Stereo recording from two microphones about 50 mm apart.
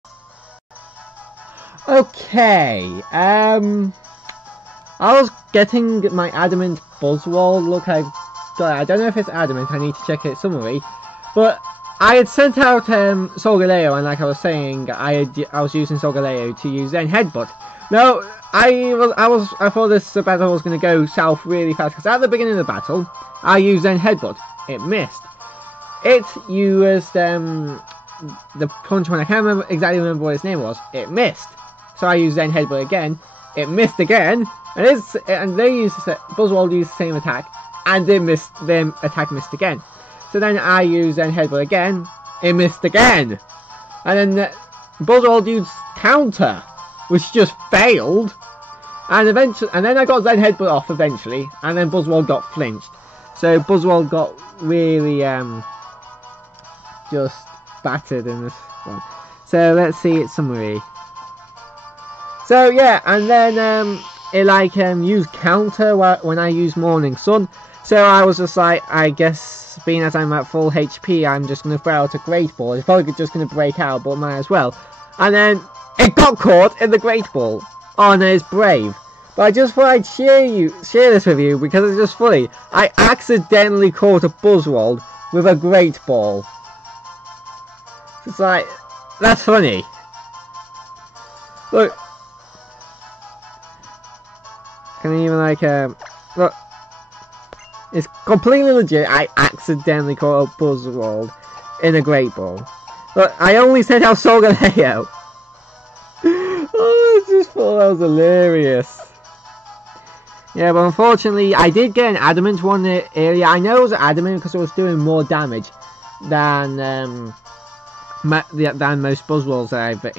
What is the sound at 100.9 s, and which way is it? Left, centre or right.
Speech, right.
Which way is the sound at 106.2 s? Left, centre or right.
Right.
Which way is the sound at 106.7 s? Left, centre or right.
Right.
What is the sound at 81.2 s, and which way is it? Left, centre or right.
Speech, right.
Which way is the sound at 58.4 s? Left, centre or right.
Right.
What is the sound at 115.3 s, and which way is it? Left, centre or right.
Music, right.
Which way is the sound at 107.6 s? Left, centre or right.
Right.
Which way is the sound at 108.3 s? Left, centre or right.
Right.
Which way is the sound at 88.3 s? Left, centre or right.
Right.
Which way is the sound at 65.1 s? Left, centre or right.
Right.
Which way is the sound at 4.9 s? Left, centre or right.
Right.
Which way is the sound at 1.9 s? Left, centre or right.
Right.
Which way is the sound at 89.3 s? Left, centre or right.
Right.